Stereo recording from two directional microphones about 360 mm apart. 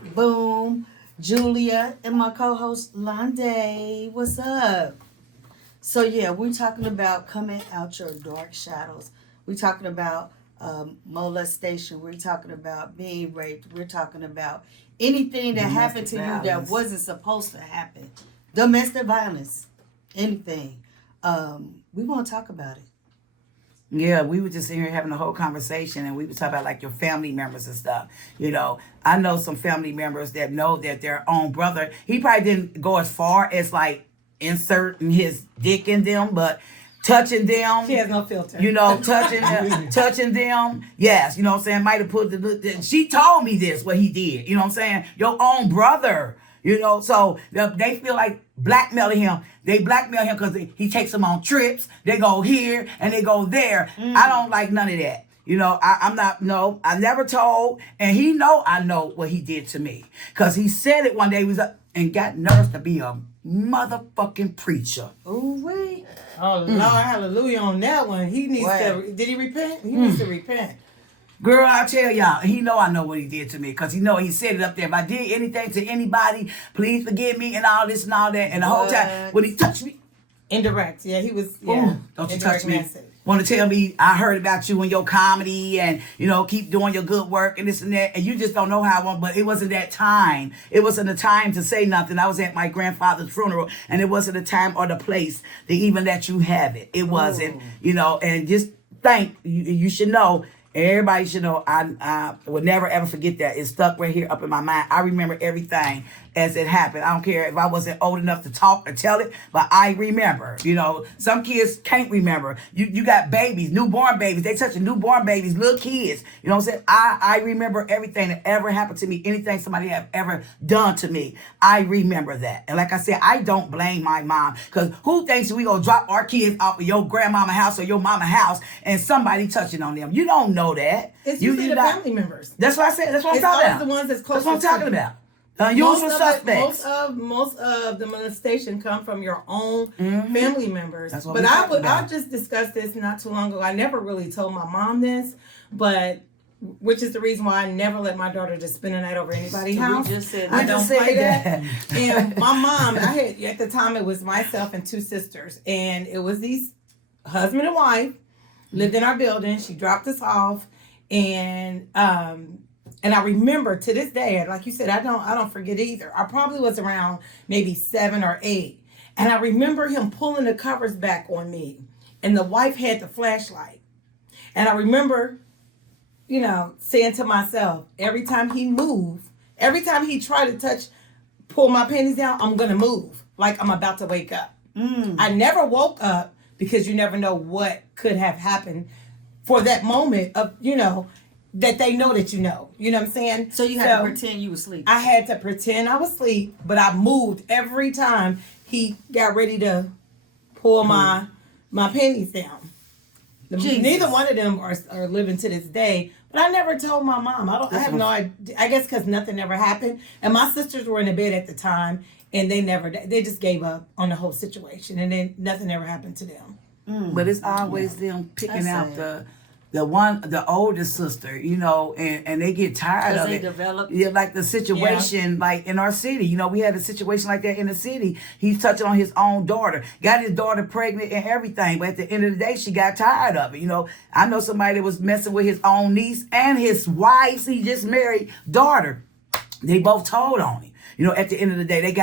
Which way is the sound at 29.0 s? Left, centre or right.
Centre.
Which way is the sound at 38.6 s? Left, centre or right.
Centre.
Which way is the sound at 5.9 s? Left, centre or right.
Centre.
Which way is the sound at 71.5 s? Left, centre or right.
Centre.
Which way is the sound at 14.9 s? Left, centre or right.
Centre.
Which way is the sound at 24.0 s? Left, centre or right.
Centre.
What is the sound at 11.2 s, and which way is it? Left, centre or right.
Speech, centre.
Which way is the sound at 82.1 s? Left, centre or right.
Centre.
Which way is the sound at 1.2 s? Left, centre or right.
Centre.